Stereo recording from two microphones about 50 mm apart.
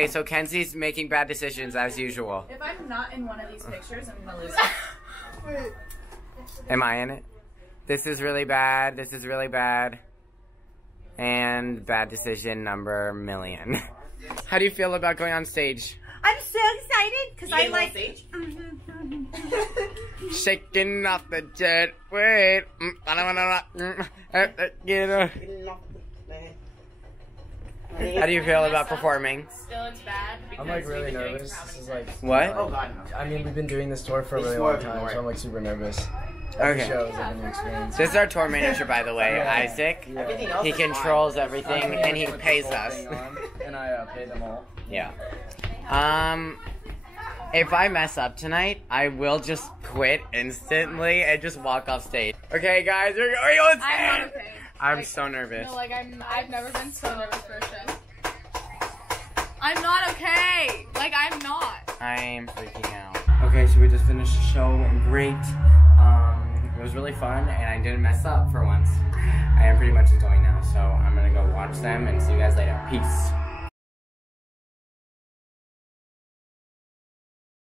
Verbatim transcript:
Okay, so Kenzie's making bad decisions as usual. If I'm not in one of these pictures, I'm gonna lose it. Am I in it? This is really bad. This is really bad. And bad decision number million. How do you feel about going on stage? I'm so excited because I like stage. Shaking off the jet. Wait. How do you feel about performing? Still, it's bad. I'm like really nervous. This is like what? Oh God, no. I mean, we've been doing this tour for a really long time, so I'm like super nervous. Every okay. show is like a new experience. This is our tour manager, by the way, yeah. Isaac. Yeah. He controls everything, I mean, and he pays us. And I uh, pay them all. Yeah. Um, if I mess up tonight, I will just quit instantly and just walk off stage. Okay, guys, we're going on stage. I'm not okay. I'm like, so nervous. No, like I'm. I've never been so nervous for a show. I'm not okay. Like I'm not. I am freaking out. Okay, so we just finished the show. It went great. Um, it was really fun, and I didn't mess up for once. I am pretty much just going now, so I'm gonna go watch them and see you guys later. Peace.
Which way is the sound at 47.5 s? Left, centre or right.
Centre.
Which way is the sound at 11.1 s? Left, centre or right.
Left.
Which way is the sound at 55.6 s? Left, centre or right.
Left.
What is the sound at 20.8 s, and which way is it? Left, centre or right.
Speech, left.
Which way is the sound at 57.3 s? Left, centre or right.
Centre.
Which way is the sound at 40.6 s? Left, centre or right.
Centre.